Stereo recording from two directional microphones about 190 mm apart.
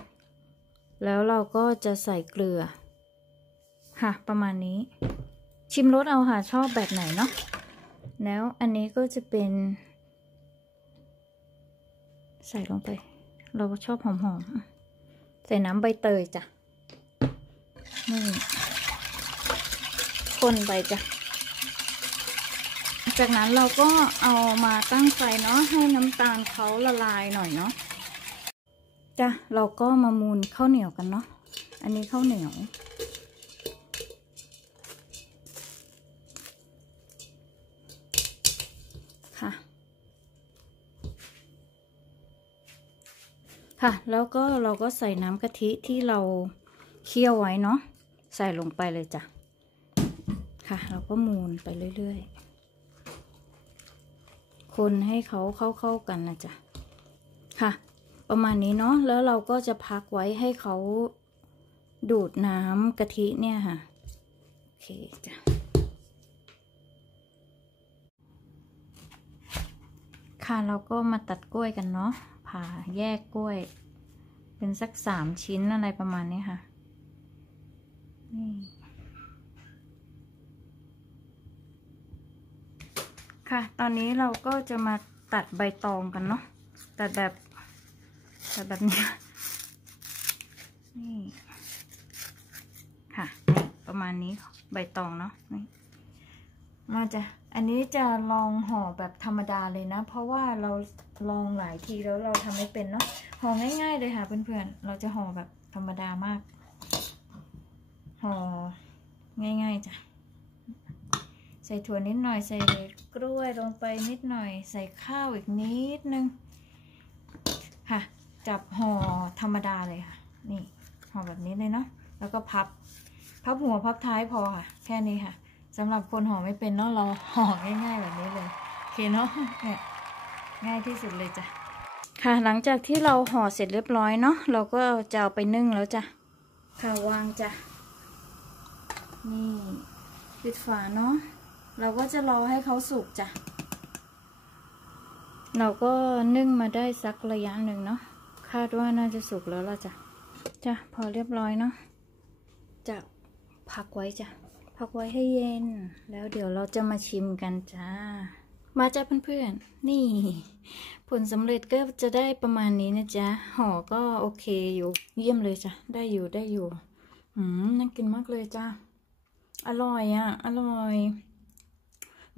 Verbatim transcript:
แล้วเราก็จะใส่เกลือค่ะประมาณนี้ชิมรสเอาค่ะชอบแบบไหนเนาะแล้วอันนี้ก็จะเป็นใส่ลงไปเราชอบหอมๆใส่น้ำใบเตยจ้ะนี่คนไปจ้ะจากนั้นเราก็เอามาตั้งไฟเนาะให้น้ำตาลเขาละลายหน่อยเนาะจ้ะเราก็มามูนข้าวเหนียวกันเนาะอันนี้ข้าวเหนียวค่ะค่ะแล้วก็เราก็ใส่น้ำกะทิที่เราเคี่ยวไว้เนาะใส่ลงไปเลยจ้ะค่ะเราก็มูนไปเรื่อยๆคนให้เขาเข้าๆกันนะจ๊ะค่ะประมาณนี้เนาะแล้วเราก็จะพักไว้ให้เขาดูดน้ำกะทิเนี่ยค่ะโอเคจ้ะค่ะเราก็มาตัดกล้วยกันเนาะผ่าแยกกล้วยเป็นสักสามชิ้นอะไรประมาณนี้ค่ะนี่ค่ะตอนนี้เราก็จะมาตัดใบตองกันเนาะตัดแบบตัดแบบนี้นี่ค่ะประมาณนี้ใบตองเนาะนี่มาจ้ะอันนี้จะลองห่อแบบธรรมดาเลยนะเพราะว่าเราลองหลายทีแล้วเราทำไม่เป็นเนาะห่อง่ายๆเลยค่ะเพื่อนๆเราจะห่อแบบธรรมดามากห่อง่ายๆจ้ะใส่ถั่วนิดหน่อยใส่กล้วยลงไปนิดหน่อยใส่ข้าวอีกนิดนึงค่ะจับห่อธรรมดาเลยค่ะนี่ห่อแบบนี้เลยเนาะแล้วก็พับพับหัวพับท้ายพอค่ะแค่นี้ค่ะสำหรับคนห่อไม่เป็นเนาะเราห่อง่ายๆแบบนี้เลยโอเคเนาะเนี่ยง่ายที่สุดเลยจ้ะค่ะหลังจากที่เราห่อเสร็จเรียบร้อยเนาะเราก็จะเอาไปนึ่งแล้วจ้ะค่ะวางจ้ะนี่ปิดฝาเนาะเราก็จะรอให้เขาสุกจ้ะเราก็นึ่งมาได้สักระยะหนึ่งเนาะคาดว่าน่าจะสุกแล้วล่ะจ้ะจ้ะพอเรียบร้อยเนาะจะพักไว้จ้ะพักไว้ให้เย็นแล้วเดี๋ยวเราจะมาชิมกันจ้ามาจ้ะเพื่อนๆนี่ผลสำเร็จก็จะได้ประมาณนี้นะจ๊ะห่อก็โอเคอยู่เยี่ยมเลยจ้ะได้อยู่ได้อยู่อืมน่ากินมากเลยจ้ะอร่อยอ่ะอร่อย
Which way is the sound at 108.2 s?
35° left (ahead or behind).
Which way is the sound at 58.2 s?
25° left (ahead or behind).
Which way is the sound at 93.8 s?
10° left (ahead or behind).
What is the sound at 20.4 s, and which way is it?
Speech, 5° left (ahead or behind).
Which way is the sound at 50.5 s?
30° left (ahead or behind).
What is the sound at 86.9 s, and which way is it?
Dog, 15° left (ahead or behind).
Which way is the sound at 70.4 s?
Centre (ahead or behind).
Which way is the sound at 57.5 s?
25° left (ahead or behind).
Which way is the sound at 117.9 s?
30° left (ahead or behind).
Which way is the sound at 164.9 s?
20° left (ahead or behind).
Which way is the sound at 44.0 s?
30° left (ahead or behind).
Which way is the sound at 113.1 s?
45° left (ahead or behind).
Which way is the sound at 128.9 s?
25° left (ahead or behind).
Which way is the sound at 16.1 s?
20° right (ahead or behind).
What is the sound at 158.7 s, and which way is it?
Speech, 20° left (ahead or behind).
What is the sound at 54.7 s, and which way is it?
Speech, 35° left (ahead or behind).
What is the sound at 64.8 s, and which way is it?
A woman's voice, 20° left (ahead or behind).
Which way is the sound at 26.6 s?
55° right (ahead or behind).